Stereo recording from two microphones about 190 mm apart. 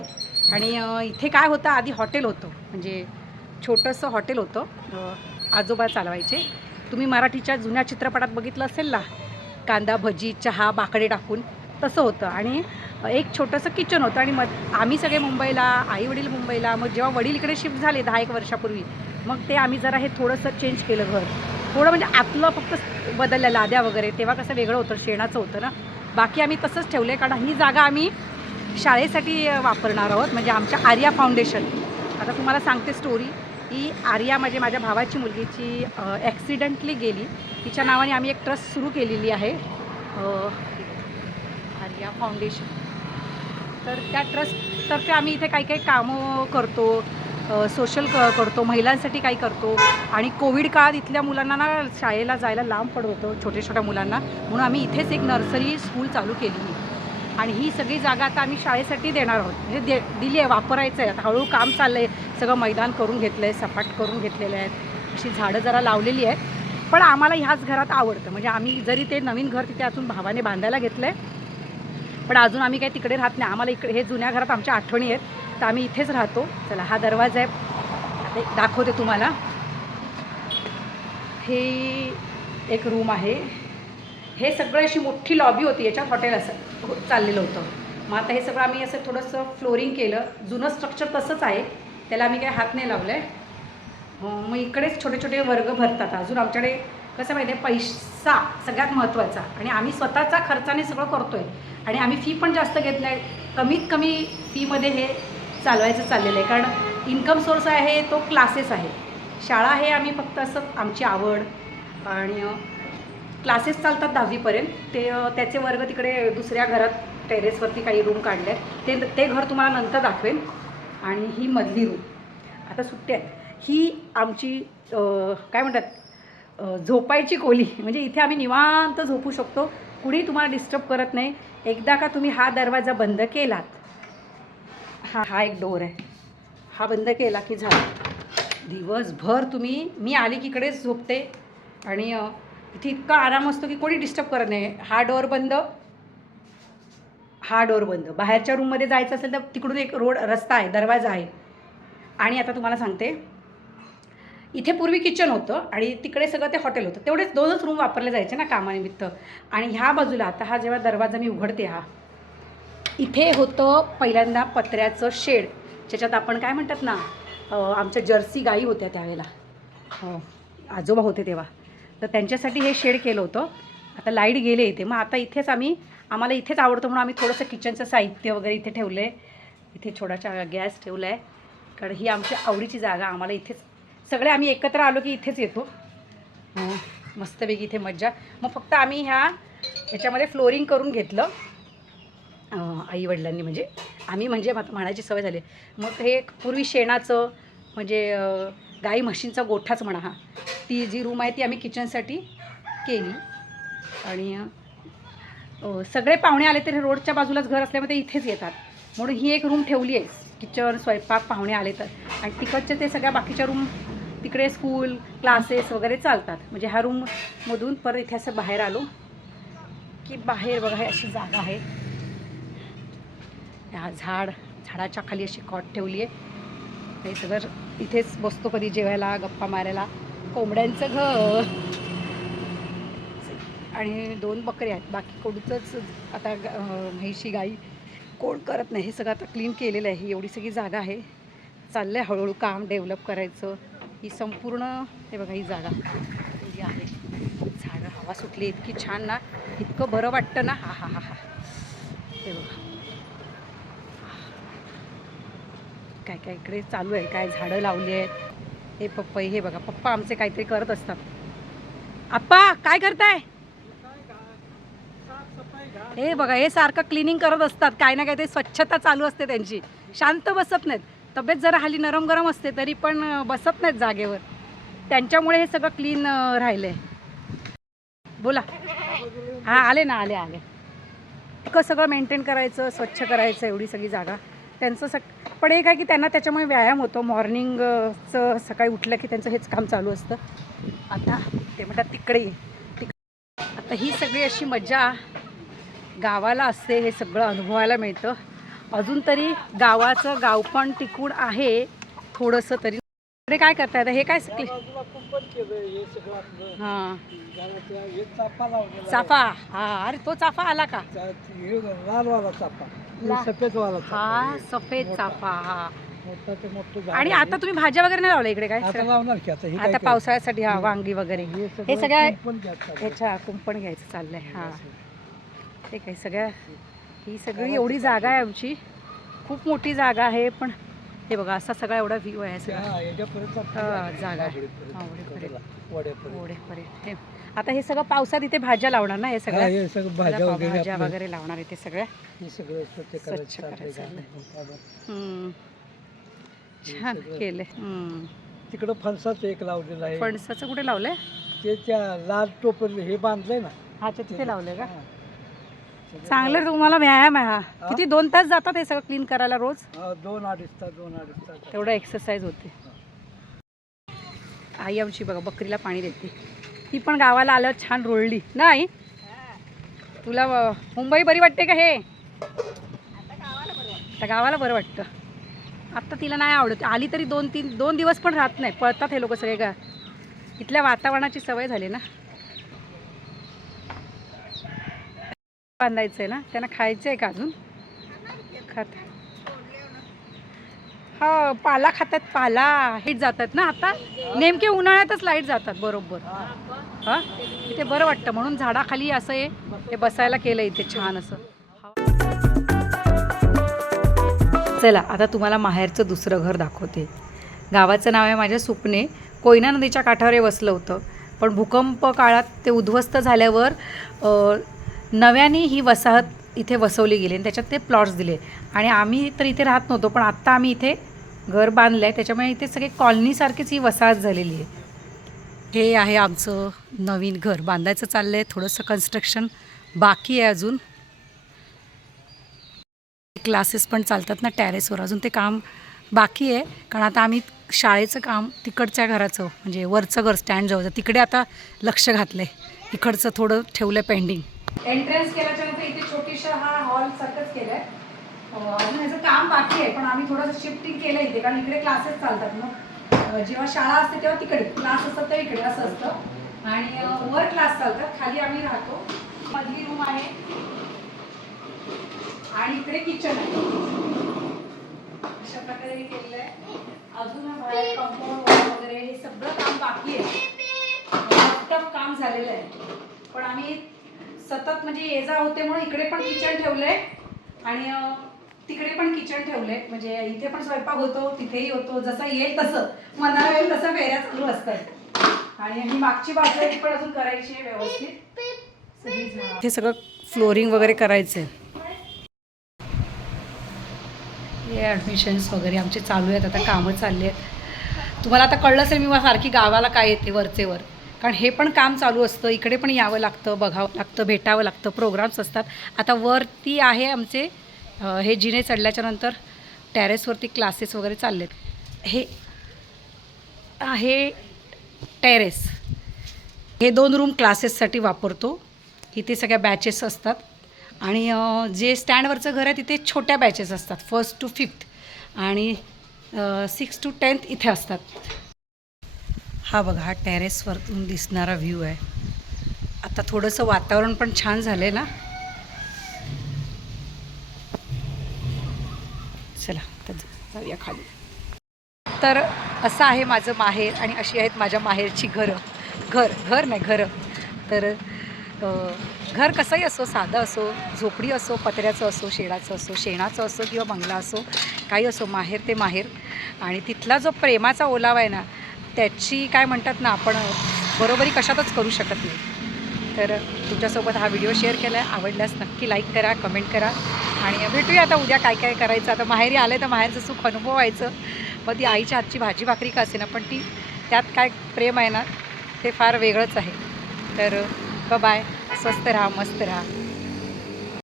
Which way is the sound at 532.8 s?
Centre (ahead or behind).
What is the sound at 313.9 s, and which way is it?
Speech, 5° left (ahead or behind).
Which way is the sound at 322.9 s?
15° left (ahead or behind).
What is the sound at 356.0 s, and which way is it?
A woman's voice, 10° left (ahead or behind).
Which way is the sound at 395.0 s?
Centre (ahead or behind).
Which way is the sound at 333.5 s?
Centre (ahead or behind).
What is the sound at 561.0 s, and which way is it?
Speech, centre (ahead or behind).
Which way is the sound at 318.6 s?
55° right (ahead or behind).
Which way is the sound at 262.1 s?
5° left (ahead or behind).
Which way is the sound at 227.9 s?
5° left (ahead or behind).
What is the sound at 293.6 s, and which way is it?
A woman's voice, centre (ahead or behind).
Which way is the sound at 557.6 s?
Centre (ahead or behind).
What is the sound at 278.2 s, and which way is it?
Speech, centre (ahead or behind).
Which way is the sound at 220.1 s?
10° left (ahead or behind).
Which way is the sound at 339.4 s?
65° left (ahead or behind).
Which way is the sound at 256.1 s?
Centre (ahead or behind).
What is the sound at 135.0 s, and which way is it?
A woman's voice, 15° left (ahead or behind).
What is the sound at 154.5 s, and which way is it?
A woman's voice, centre (ahead or behind).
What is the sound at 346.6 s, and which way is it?
Speech, 5° left (ahead or behind).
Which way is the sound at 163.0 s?
25° right (ahead or behind).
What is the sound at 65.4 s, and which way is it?
A woman's voice, 5° left (ahead or behind).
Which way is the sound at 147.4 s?
5° left (ahead or behind).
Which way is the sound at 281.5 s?
15° left (ahead or behind).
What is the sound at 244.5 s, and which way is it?
A woman's voice, centre (ahead or behind).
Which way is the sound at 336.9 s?
5° left (ahead or behind).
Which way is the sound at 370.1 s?
5° left (ahead or behind).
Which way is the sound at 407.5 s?
5° right (ahead or behind).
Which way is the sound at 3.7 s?
Centre (ahead or behind).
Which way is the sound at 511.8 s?
Centre (ahead or behind).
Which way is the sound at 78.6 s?
5° left (ahead or behind).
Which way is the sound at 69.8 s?
5° left (ahead or behind).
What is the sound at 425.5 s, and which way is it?
A woman's voice, centre (ahead or behind).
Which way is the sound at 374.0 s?
5° left (ahead or behind).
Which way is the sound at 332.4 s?
65° left (ahead or behind).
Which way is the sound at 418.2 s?
5° right (ahead or behind).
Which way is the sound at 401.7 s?
Centre (ahead or behind).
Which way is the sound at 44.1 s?
Centre (ahead or behind).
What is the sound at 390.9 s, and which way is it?
Speech, 5° left (ahead or behind).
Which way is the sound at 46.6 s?
5° left (ahead or behind).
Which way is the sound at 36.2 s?
5° left (ahead or behind).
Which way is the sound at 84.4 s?
5° left (ahead or behind).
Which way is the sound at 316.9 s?
5° right (ahead or behind).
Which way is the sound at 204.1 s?
5° left (ahead or behind).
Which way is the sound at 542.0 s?
Centre (ahead or behind).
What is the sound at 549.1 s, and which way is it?
Speech, centre (ahead or behind).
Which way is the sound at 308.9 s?
Centre (ahead or behind).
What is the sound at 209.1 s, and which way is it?
A woman's voice, 5° left (ahead or behind).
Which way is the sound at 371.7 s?
Centre (ahead or behind).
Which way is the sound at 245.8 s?
55° right (ahead or behind).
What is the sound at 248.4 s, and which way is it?
A woman's voice, centre (ahead or behind).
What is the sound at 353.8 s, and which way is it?
A woman's voice, 10° right (ahead or behind).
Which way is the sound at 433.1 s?
Centre (ahead or behind).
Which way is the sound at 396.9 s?
Centre (ahead or behind).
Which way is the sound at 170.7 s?
15° left (ahead or behind).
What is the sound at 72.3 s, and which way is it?
A woman's voice, 5° left (ahead or behind).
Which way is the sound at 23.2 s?
5° left (ahead or behind).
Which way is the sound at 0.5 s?
Centre (ahead or behind).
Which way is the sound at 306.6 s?
5° right (ahead or behind).